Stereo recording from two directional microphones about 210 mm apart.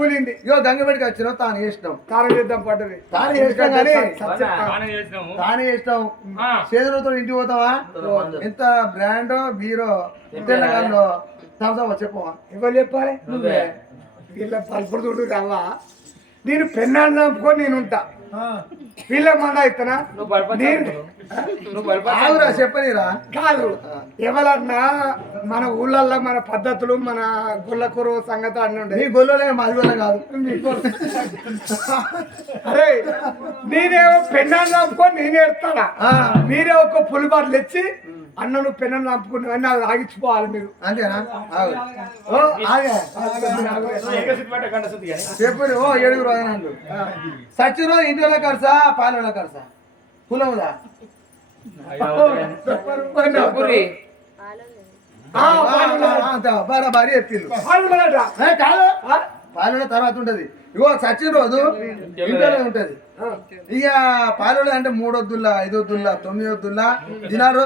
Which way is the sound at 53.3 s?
10° right (ahead or behind).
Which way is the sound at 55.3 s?
Centre (ahead or behind).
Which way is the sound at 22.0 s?
15° left (ahead or behind).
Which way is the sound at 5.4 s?
10° left (ahead or behind).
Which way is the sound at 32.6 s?
Centre (ahead or behind).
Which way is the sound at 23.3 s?
Centre (ahead or behind).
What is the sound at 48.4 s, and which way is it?
A man's voice, 15° left (ahead or behind).